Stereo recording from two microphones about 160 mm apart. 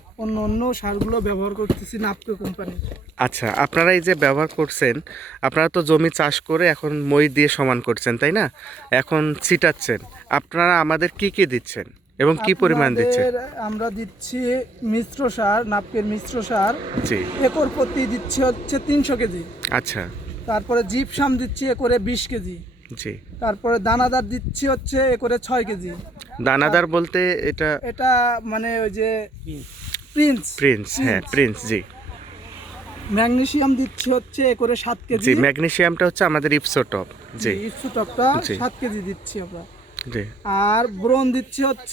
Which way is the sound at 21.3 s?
35° left (ahead or behind).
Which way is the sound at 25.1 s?
35° left (ahead or behind).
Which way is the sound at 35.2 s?
10° left (ahead or behind).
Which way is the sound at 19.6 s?
15° left (ahead or behind).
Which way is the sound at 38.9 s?
30° left (ahead or behind).